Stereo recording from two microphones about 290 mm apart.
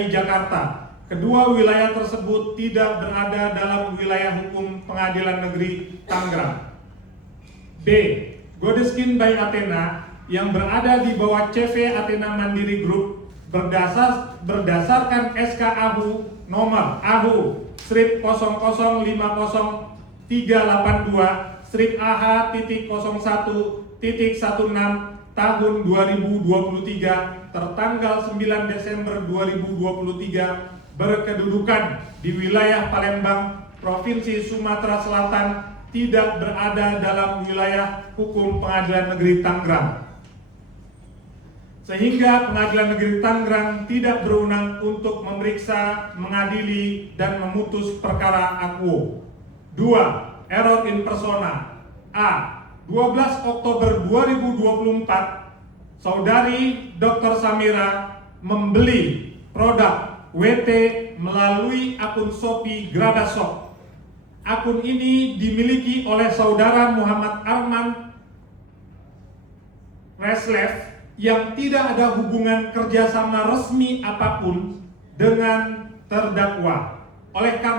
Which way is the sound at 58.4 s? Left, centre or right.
Right.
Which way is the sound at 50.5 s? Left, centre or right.
Right.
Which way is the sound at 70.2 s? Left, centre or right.
Right.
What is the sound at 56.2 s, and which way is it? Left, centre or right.
A man's voice, right.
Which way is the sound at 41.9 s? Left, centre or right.
Right.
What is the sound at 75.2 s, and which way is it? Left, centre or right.
A man's voice, right.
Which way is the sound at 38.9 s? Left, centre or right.
Right.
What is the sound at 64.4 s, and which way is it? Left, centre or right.
A man's voice, right.